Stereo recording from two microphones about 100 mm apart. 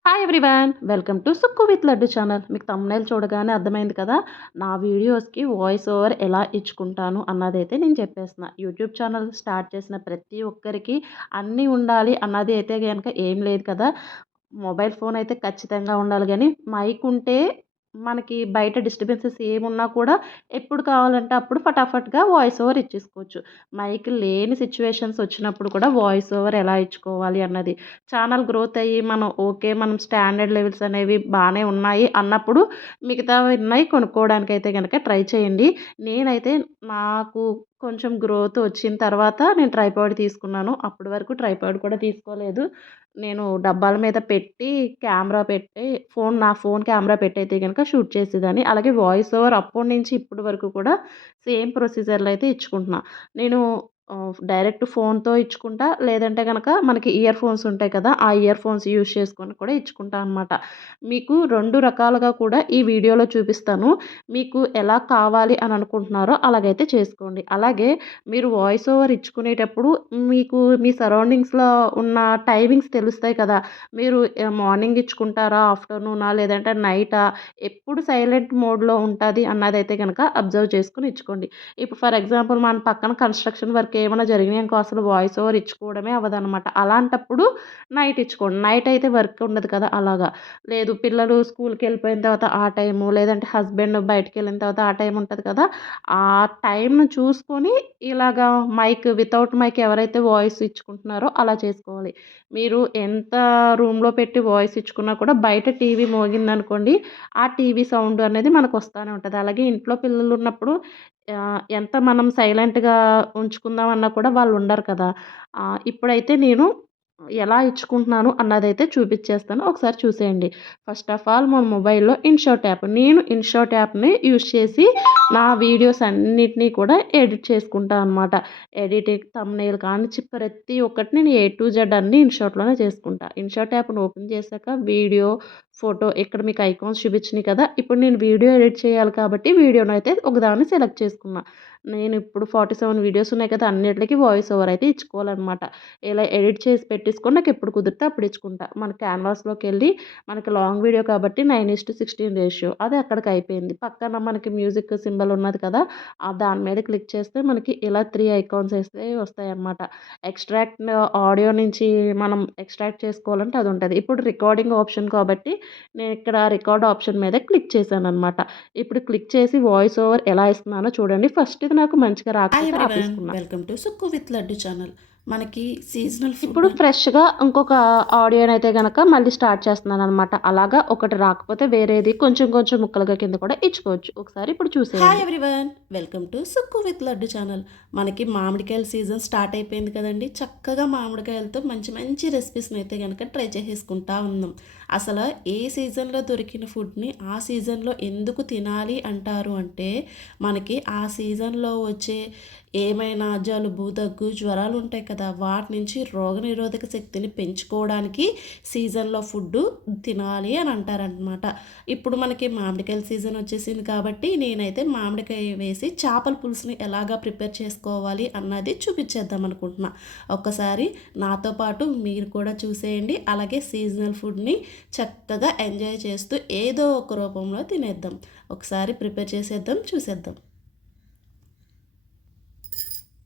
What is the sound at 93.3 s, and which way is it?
Speech, 40° left (ahead or behind).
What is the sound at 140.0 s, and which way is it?
Speech, 40° left (ahead or behind).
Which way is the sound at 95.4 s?
40° left (ahead or behind).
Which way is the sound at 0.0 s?
30° left (ahead or behind).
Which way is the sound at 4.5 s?
35° left (ahead or behind).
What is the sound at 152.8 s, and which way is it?
Speech, 30° left (ahead or behind).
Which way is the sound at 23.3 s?
25° left (ahead or behind).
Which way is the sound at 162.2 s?
45° left (ahead or behind).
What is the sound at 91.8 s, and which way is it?
A woman's voice, 45° left (ahead or behind).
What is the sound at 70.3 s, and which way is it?
A woman's voice, 30° left (ahead or behind).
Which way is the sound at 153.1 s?
40° left (ahead or behind).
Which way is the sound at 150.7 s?
25° left (ahead or behind).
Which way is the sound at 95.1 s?
25° left (ahead or behind).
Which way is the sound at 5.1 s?
20° left (ahead or behind).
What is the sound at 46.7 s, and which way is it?
A woman's voice, 35° left (ahead or behind).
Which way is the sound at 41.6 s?
55° left (ahead or behind).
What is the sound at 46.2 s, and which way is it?
Speech, 25° left (ahead or behind).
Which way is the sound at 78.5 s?
25° left (ahead or behind).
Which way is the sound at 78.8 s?
35° left (ahead or behind).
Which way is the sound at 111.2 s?
45° left (ahead or behind).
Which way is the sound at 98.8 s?
35° left (ahead or behind).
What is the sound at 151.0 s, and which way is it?
Speech, 40° left (ahead or behind).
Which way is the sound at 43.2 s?
30° left (ahead or behind).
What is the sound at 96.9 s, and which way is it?
Speech, 30° left (ahead or behind).